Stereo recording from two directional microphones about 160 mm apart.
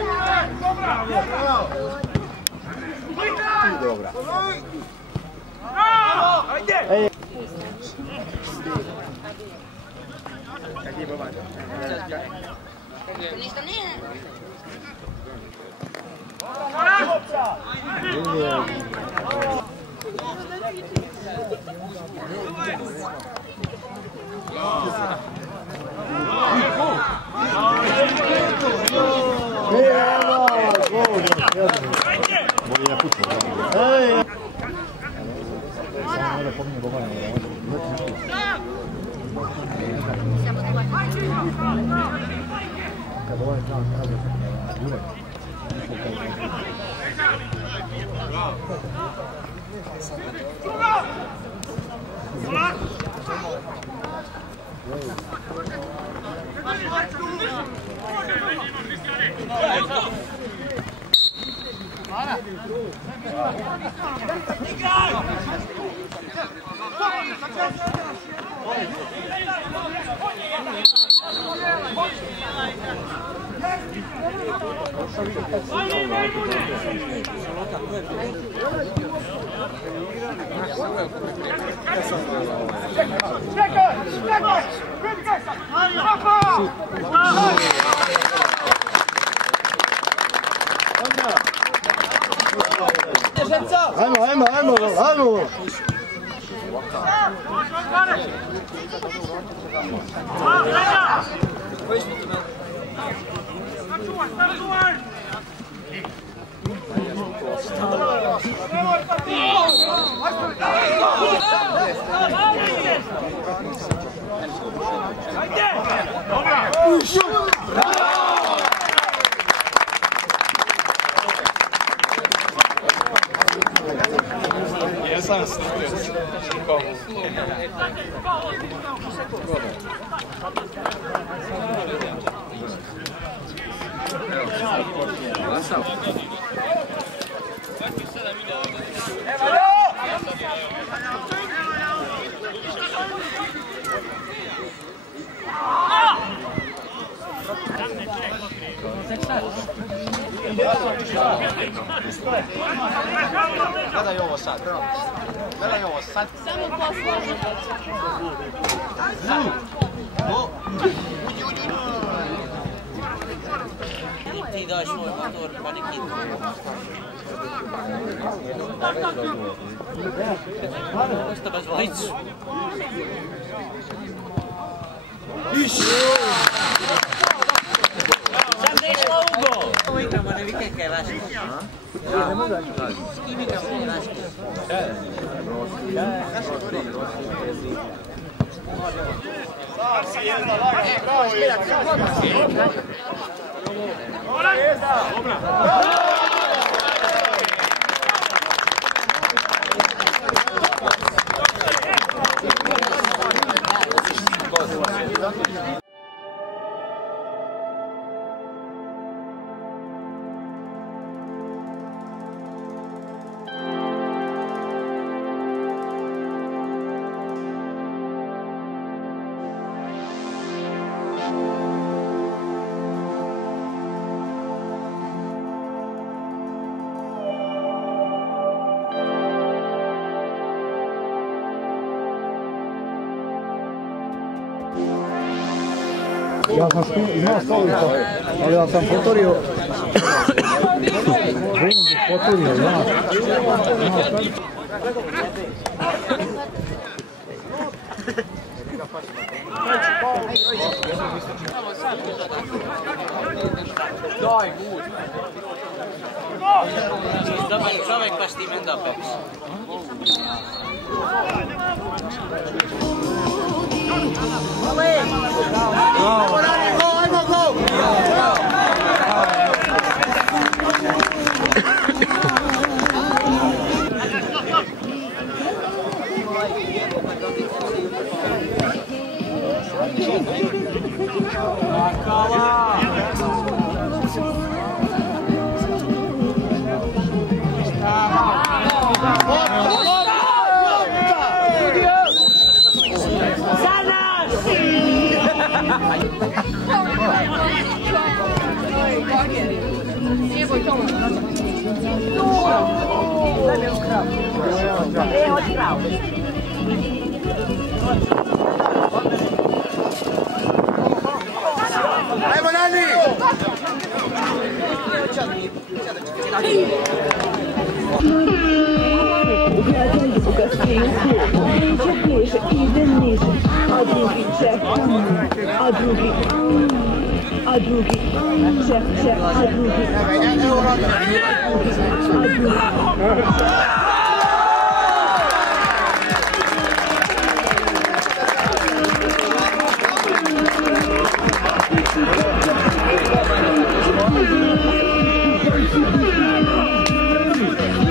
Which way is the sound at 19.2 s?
15° right (ahead or behind).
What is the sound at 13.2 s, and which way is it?
Speech, 30° left (ahead or behind).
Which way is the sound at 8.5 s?
20° right (ahead or behind).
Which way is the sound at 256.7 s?
30° left (ahead or behind).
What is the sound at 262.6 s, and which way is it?
Speech, 30° left (ahead or behind).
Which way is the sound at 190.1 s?
20° right (ahead or behind).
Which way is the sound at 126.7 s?
30° left (ahead or behind).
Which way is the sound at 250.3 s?
20° right (ahead or behind).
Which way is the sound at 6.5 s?
20° left (ahead or behind).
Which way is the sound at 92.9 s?
30° left (ahead or behind).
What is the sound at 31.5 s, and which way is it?
Run, 30° left (ahead or behind).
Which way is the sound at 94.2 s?
25° right (ahead or behind).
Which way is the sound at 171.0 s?
30° left (ahead or behind).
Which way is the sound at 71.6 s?
15° right (ahead or behind).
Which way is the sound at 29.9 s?
20° left (ahead or behind).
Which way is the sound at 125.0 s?
30° left (ahead or behind).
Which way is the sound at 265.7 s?
20° right (ahead or behind).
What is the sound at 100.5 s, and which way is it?
Speech, centre (ahead or behind).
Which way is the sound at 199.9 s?
30° left (ahead or behind).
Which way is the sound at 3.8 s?
30° left (ahead or behind).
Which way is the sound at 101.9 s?
30° left (ahead or behind).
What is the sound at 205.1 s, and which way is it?
Run, 20° left (ahead or behind).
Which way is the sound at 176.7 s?
25° left (ahead or behind).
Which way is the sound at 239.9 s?
5° right (ahead or behind).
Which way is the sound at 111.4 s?
30° left (ahead or behind).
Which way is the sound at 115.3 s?
25° left (ahead or behind).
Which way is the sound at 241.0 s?
35° left (ahead or behind).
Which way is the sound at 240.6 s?
35° left (ahead or behind).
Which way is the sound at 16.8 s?
5° right (ahead or behind).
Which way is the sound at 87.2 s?
30° left (ahead or behind).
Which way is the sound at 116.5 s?
30° left (ahead or behind).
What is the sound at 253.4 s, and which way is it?
Speech, 30° left (ahead or behind).